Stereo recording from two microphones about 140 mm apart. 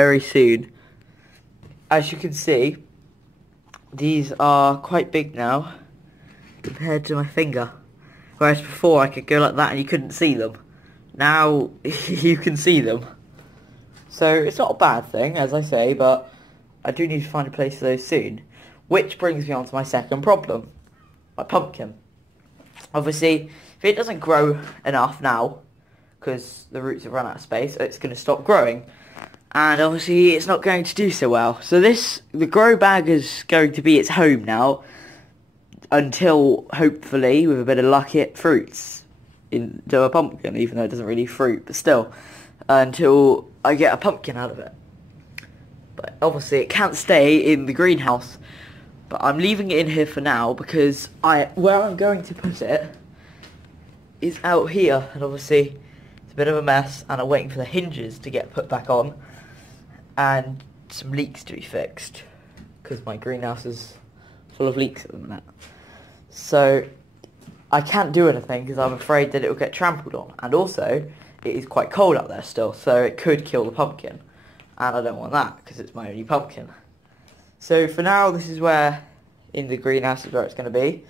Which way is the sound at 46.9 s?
15° left (ahead or behind).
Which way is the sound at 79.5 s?
35° right (ahead or behind).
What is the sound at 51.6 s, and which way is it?
Speech, 40° right (ahead or behind).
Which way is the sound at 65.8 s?
25° right (ahead or behind).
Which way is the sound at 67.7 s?
25° right (ahead or behind).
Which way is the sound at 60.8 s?
Centre (ahead or behind).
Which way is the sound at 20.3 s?
25° right (ahead or behind).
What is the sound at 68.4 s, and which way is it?
Speech, 15° right (ahead or behind).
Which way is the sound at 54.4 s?
5° left (ahead or behind).